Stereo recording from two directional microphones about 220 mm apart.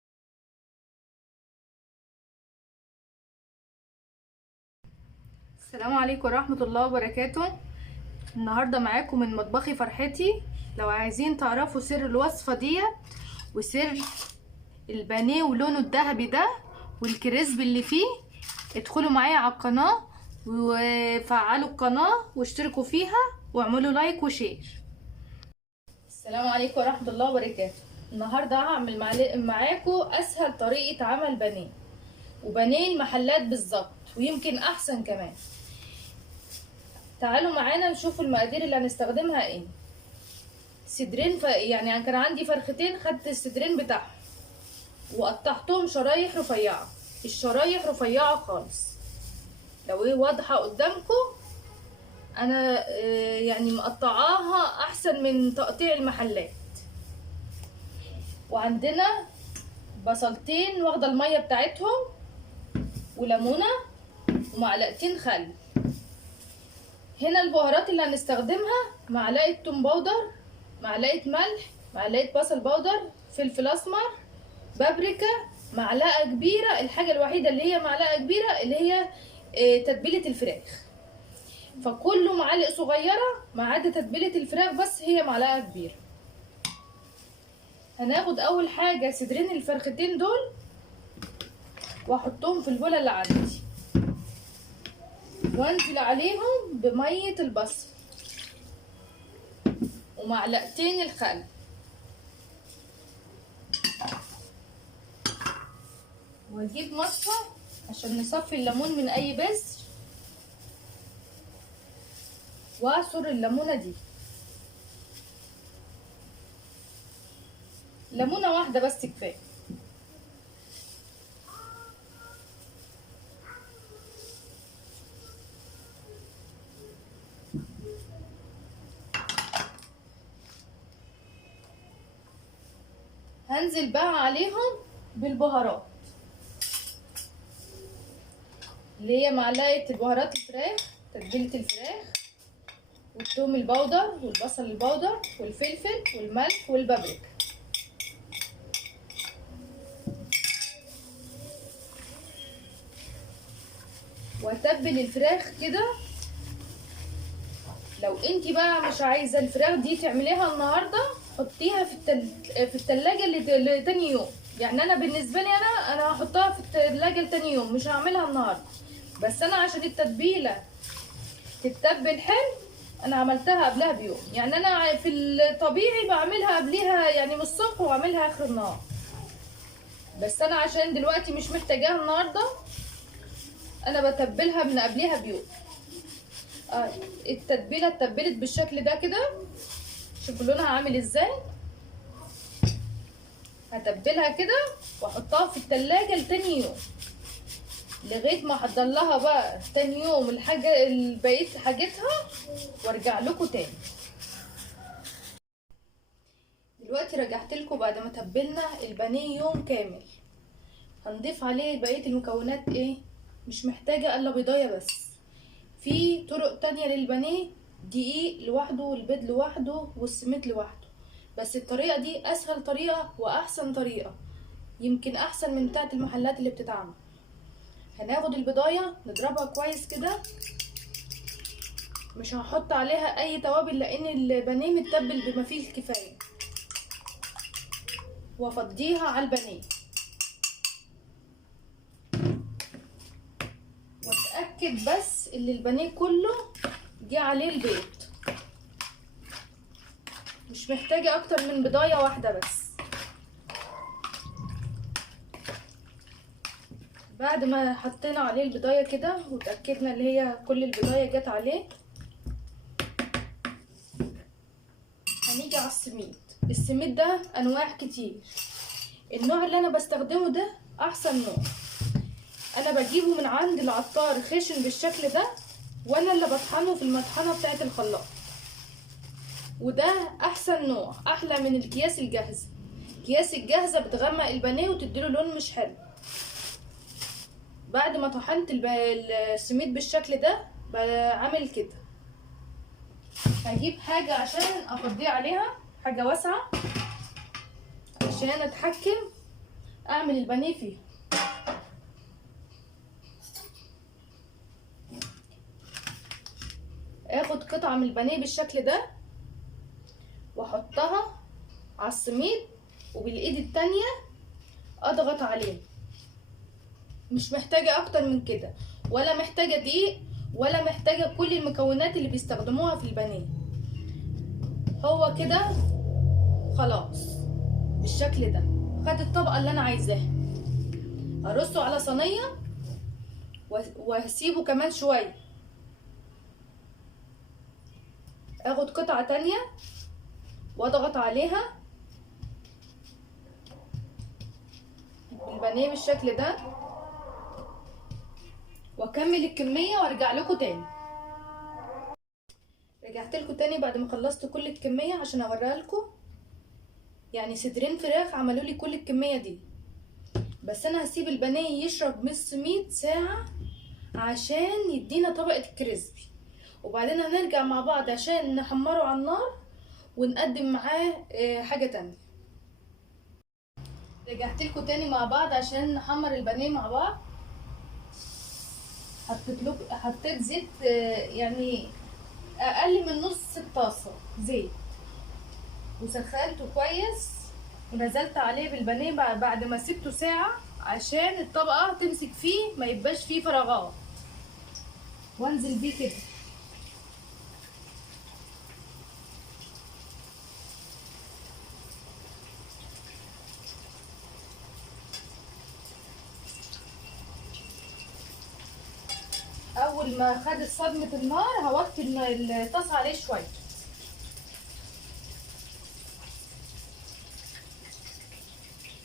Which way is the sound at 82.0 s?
25° right (ahead or behind).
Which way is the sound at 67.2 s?
20° right (ahead or behind).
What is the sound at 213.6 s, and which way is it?
A woman's voice, 25° right (ahead or behind).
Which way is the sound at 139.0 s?
25° right (ahead or behind).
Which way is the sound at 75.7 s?
25° right (ahead or behind).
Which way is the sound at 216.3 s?
25° right (ahead or behind).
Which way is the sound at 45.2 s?
25° right (ahead or behind).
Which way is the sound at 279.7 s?
25° right (ahead or behind).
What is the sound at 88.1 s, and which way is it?
A woman's voice, 25° right (ahead or behind).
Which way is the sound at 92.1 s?
20° right (ahead or behind).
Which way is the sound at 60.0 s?
25° right (ahead or behind).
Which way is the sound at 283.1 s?
25° right (ahead or behind).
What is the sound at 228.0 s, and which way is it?
A woman's voice, 25° right (ahead or behind).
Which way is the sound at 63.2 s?
25° right (ahead or behind).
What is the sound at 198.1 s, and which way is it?
A woman's voice, 20° right (ahead or behind).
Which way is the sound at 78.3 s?
25° right (ahead or behind).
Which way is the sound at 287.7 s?
25° right (ahead or behind).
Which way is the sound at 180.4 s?
20° right (ahead or behind).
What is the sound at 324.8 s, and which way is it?
A woman's voice, 25° right (ahead or behind).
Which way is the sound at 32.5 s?
25° right (ahead or behind).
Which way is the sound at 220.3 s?
25° right (ahead or behind).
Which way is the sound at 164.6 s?
20° right (ahead or behind).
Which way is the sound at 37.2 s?
20° right (ahead or behind).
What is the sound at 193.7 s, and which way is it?
A woman's voice, 20° right (ahead or behind).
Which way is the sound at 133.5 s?
25° right (ahead or behind).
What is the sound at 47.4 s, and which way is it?
Speech, 20° right (ahead or behind).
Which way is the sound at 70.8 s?
20° right (ahead or behind).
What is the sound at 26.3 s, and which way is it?
A woman's voice, 25° right (ahead or behind).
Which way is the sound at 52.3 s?
20° right (ahead or behind).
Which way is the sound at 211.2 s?
20° right (ahead or behind).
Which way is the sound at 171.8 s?
20° right (ahead or behind).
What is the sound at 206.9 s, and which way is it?
A woman's voice, 25° right (ahead or behind).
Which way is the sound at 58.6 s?
20° right (ahead or behind).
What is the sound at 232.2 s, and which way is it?
A woman's voice, 25° right (ahead or behind).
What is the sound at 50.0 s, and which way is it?
Speech, 20° right (ahead or behind).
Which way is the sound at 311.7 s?
20° right (ahead or behind).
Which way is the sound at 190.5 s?
20° right (ahead or behind).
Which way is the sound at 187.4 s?
20° right (ahead or behind).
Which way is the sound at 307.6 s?
20° right (ahead or behind).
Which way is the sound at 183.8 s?
20° right (ahead or behind).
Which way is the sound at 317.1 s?
25° right (ahead or behind).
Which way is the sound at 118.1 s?
25° right (ahead or behind).